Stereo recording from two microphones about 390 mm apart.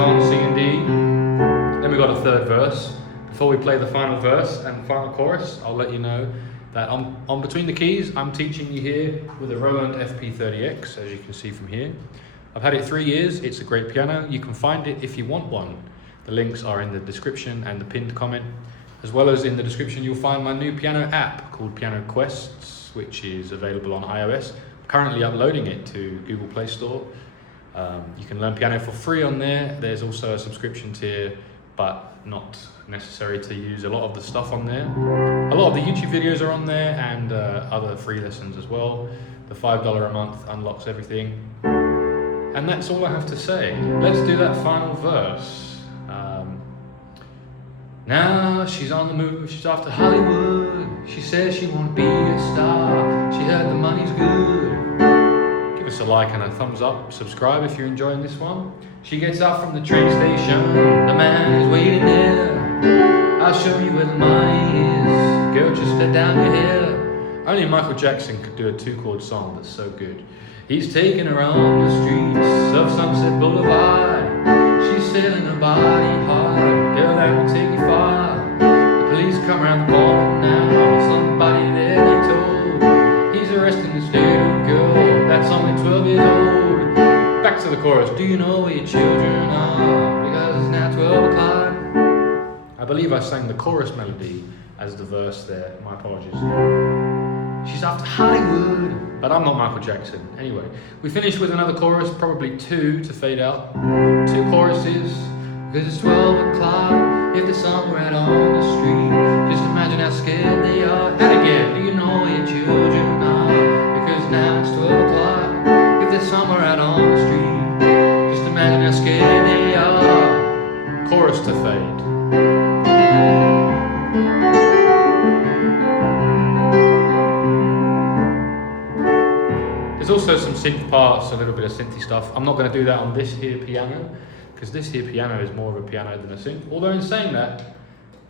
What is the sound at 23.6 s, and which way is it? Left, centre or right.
Speech, left.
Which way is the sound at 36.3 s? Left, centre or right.
Left.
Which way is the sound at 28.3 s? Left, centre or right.
Left.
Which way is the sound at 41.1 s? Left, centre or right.
Left.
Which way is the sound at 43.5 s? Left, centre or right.
Left.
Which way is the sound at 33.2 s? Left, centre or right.
Left.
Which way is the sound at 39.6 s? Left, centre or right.
Centre.